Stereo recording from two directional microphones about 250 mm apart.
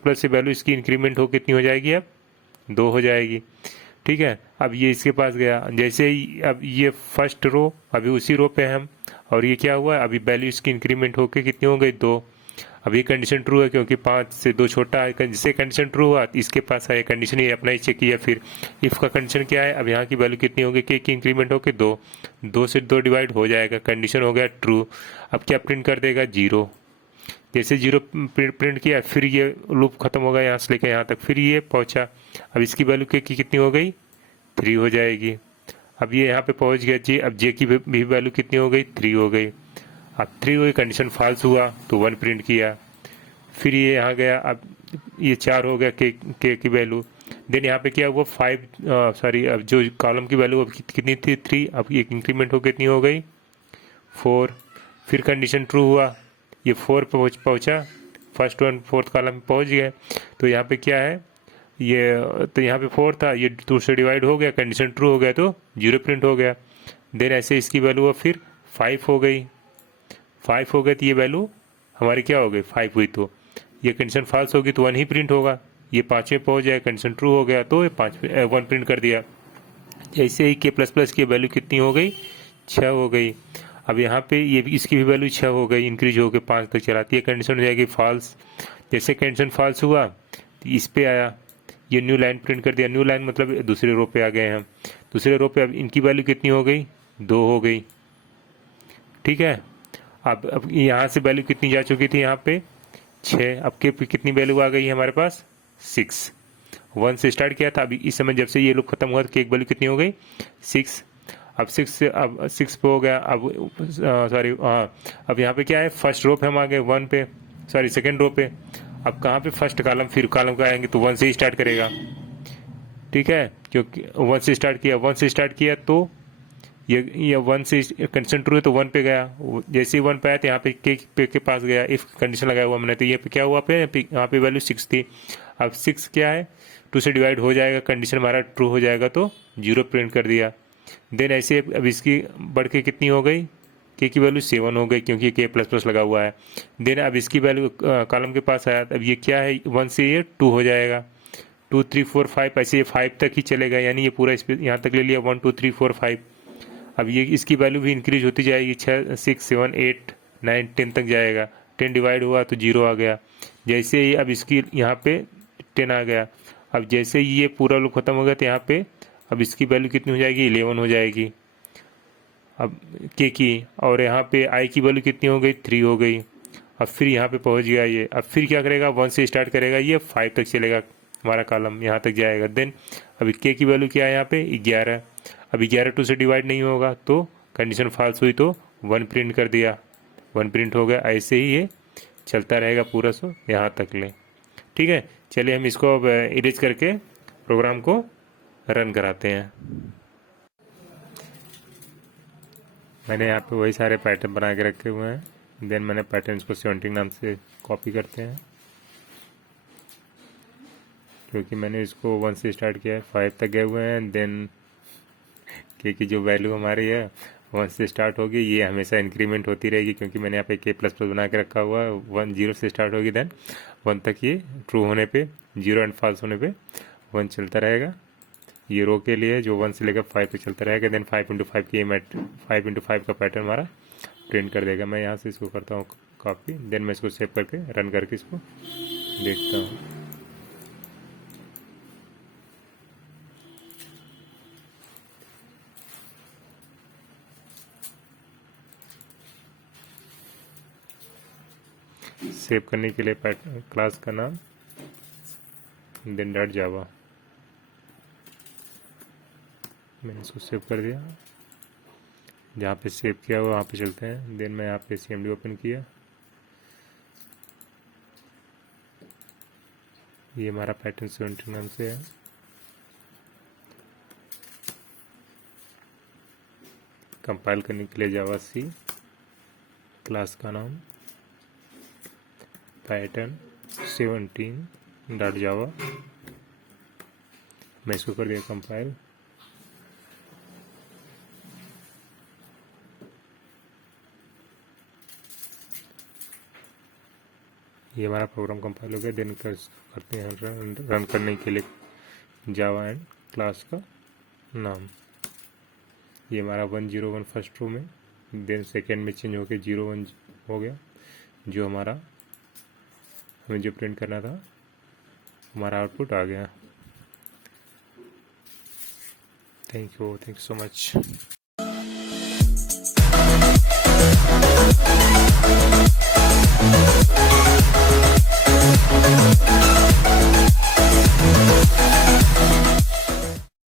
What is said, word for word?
Plus से value इसकी increment हो कितनी हो जाएगी, अब दो हो जाएगी। ठीक है, अब ये इसके पास गया, जैसे ही अब ये फर्स्ट रो, अभी उसी रो पे हम, और ये क्या हुआ, अभी वैल्यू इसकी इंक्रीमेंट होके कितनी हो गई, दो। अब ये कंडीशन ट्रू है क्योंकि पाँच से दो छोटा है, जिससे कंडीशन ट्रू हुआ इसके पास है कंडीशन, ये अपना ही चेक किया। फिर इफ़ का कंडीशन क्या है, अब यहाँ की वैल्यू कितनी होगी, के की इंक्रीमेंट होके दो, दो से दो डिवाइड हो जाएगा, कंडीशन हो गया ट्रू। अब क्या प्रिंट कर देगा, जीरो। जैसे जीरो प्रिंट किया फिर ये लूप खत्म होगा यहाँ से लेकर यहाँ तक, फिर ये पहुँचा। अब इसकी वैल्यू के की कितनी हो गई, थ्री हो जाएगी। अब ये यहाँ पे पहुँच गया जी, अब जे की भी वैल्यू कितनी हो गई, थ्री हो गई। अब थ्री हो गई, कंडीशन फॉल्स हुआ तो वन प्रिंट किया। फिर ये यहाँ गया, अब ये चार हो गया के के की वैल्यू। देन यहाँ पे क्या हुआ, फाइव सॉरी अब जो कॉलम की वैल्यू अब कितनी थी, थ्री, अब एक इंक्रीमेंट हो कितनी हो गई, फोर। फिर कंडीशन ट्रू हुआ, ये फोर पे पहुँचा, फर्स्ट वन फोर्थ कॉलम में पहुँच गया। तो यहाँ पे क्या है, ये तो यहाँ पे फोर था, ये टू से डिवाइड हो गया, कंडीशन ट्रू हो गया तो जीरो प्रिंट हो गया। देन ऐसे इसकी वैल्यू फिर फाइव हो गई, फाइव हो गई तो ये वैल्यू हमारी क्या हो गई, फाइव हुई। तो ये कंडीशन फॉल्स होगी तो वन ही प्रिंट होगा, ये पाँचवें पहुँच जाए, कंडीशन ट्रू हो गया तो ये पाँच वन प्रिंट कर दिया। ऐसे ही के प्लस प्लस की वैल्यू कितनी हो गई, छः हो गई। अब यहाँ पे ये इसकी भी वैल्यू छः हो गई, इंक्रीज होकर पाँच तक चलाती है, कंडीशन हो जाएगी फॉल्स। जैसे कंडीशन फॉल्स हुआ तो इस पे आया, ये न्यू लाइन प्रिंट कर दिया। न्यू लाइन मतलब दूसरे रो पे आ गए हम, दूसरे रो पे अब इनकी वैल्यू कितनी हो गई, दो हो गई। ठीक है, अब अब यहाँ से वैल्यू कितनी जा चुकी थी, यहाँ पे छः, अब के कितनी वैल्यू आ गई है हमारे पास, सिक्स। वन से स्टार्ट किया था, अभी इस समय जब से ये लूप खत्म हुआ तो केक वैल्यू कितनी हो गई, सिक्स। अब सिक्स से अब सिक्स पे हो गया, अब सॉरी हाँ अब यहाँ पे क्या है, फर्स्ट रो पे हम आ गए, वन पे सॉरी सेकंड रो पे। अब कहाँ पे, फर्स्ट कॉलम, फिर कॉलम का आएंगे तो वन से ही स्टार्ट करेगा। ठीक है, क्योंकि वन से स्टार्ट किया, वन से स्टार्ट किया तो ये ये वन से कंडीशन ट्रू है तो वन पे गया। जैसे ही वन पे आया तो यहाँ पे के पे के पास गया, इफ कंडीशन लगाया हुआ मैंने, तो ये पे क्या हुआ पे यहाँ पे वैल्यू सिक्स थी। अब सिक्स क्या है, टू से डिवाइड हो जाएगा, कंडीशन हमारा ट्रू हो जाएगा तो जीरो प्रिंट कर दिया। देन ऐसे अब इसकी बढ़ के कितनी हो गई, के की वैल्यू सेवन हो गई क्योंकि के प्लस प्लस लगा हुआ है। देन अब इसकी वैल्यू कॉलम के पास आया, अब ये क्या है, वन से ये टू हो जाएगा, टू थ्री फोर फाइव, ऐसे ये फाइव तक ही चलेगा, यानी ये पूरा इस यहाँ तक ले लिया, one two three four five. अब ये इसकी वैल्यू भी इंक्रीज होती जाएगी, छः six seven eight nine ten तक जाएगा। टेन डिवाइड हुआ तो जीरो आ गया। जैसे ही अब इसकी यहाँ पे टेन आ गया, अब जैसे ही ये पूरा लूप खत्म हो गया तो यहाँ पे अब इसकी वैल्यू कितनी हो जाएगी, इलेवन हो जाएगी। अब के की, और यहाँ पे आई की वैल्यू कितनी हो गई, थ्री हो गई। अब फिर यहाँ पे पहुँच गया ये, अब फिर क्या करेगा, वन से स्टार्ट करेगा, ये फाइव तक चलेगा, हमारा कॉलम यहाँ तक जाएगा। देन अभी के की वैल्यू क्या है यहाँ पे, ग्यारह। अभी ग्यारह टू से डिवाइड नहीं होगा तो कंडीशन फॉल्स हुई तो वन प्रिंट कर दिया, वन प्रिंट हो गया। ऐसे ही ये चलता रहेगा पूरा सो यहाँ तक ले। ठीक है, चलिए हम इसको अब इरेज करके प्रोग्राम को रन कराते हैं। मैंने यहाँ पे वही सारे पैटर्न बना के रखे हुए हैं। देन मैंने पैटर्न्स को सेवनटीन नाम से कॉपी करते हैं, क्योंकि मैंने इसको वन से स्टार्ट किया है, फाइव तक गए हुए हैं। देन के की जो वैल्यू हमारी है वन से स्टार्ट होगी, ये हमेशा इंक्रीमेंट होती रहेगी, क्योंकि मैंने यहाँ पे के प्लस प्लस बना के रखा हुआ है। वन जीरो से स्टार्ट होगी, देन वन तक ये ट्रू होने पे, जीरो एंड फॉल्स होने पे वन चलता रहेगा। ये रो के लिए जो वन से लेकर फाइव तक चलता रहेगा। देन फाइव इंटू फाइव की मैट फाइव इंटू फाइव का पैटर्न हमारा प्रिंट कर देगा। मैं यहाँ से इसको करता हूँ कॉपी, देन मैं इसको सेव करके रन करके इसको देखता हूँ। सेव करने के लिए क्लास का नाम देन डॉट जावा, मैंने इसको सेव कर दिया। जहाँ पे सेव किया हुआ वहाँ पे चलते हैं। देन मैं यहाँ पे सी एम डी ओपन किया, ये हमारा पैटर्न सेवेंटी नाम से है। कंपाइल करने के लिए जावा सी, क्लास का नाम पैटर्न सेवनटीन डॉट जावा, मैं इसको कर दिया कंपाइल। ये हमारा प्रोग्राम कंपाइल हो गया। देन कर करते हैं रन, रन करने के लिए जावा एंड क्लास का नाम, ये हमारा one zero one first row में, देन सेकेंड में चेंज होकर जीरो वन हो गया। जो हमारा हमें जो प्रिंट करना था हमारा आउटपुट आ गया। Thank you, thank you so much.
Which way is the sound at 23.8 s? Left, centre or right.
Right.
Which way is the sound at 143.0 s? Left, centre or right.
Right.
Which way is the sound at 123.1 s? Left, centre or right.
Right.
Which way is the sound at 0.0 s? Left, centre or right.
Right.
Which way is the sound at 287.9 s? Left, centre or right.
Right.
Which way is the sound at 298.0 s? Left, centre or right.
Right.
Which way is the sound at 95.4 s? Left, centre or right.
Right.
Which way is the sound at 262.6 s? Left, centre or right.
Right.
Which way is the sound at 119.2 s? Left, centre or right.
Right.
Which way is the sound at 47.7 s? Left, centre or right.
Right.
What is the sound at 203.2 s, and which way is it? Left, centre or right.
Speech, right.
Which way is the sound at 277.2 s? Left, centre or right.
Right.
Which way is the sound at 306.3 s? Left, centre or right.
Right.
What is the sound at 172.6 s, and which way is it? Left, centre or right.
Speech, right.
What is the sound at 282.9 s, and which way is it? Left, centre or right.
Speech, right.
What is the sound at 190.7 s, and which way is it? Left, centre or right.
Speech, right.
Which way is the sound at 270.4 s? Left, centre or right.
Right.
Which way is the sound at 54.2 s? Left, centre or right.
Right.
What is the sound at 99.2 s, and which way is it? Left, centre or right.
Speech, right.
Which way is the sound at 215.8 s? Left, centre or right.
Right.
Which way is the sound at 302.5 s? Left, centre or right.
Right.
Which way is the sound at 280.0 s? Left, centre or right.
Right.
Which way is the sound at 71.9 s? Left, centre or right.
Right.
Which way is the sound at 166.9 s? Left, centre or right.
Right.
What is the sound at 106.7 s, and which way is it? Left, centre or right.
Speech, right.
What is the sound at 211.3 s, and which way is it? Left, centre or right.
Speech, right.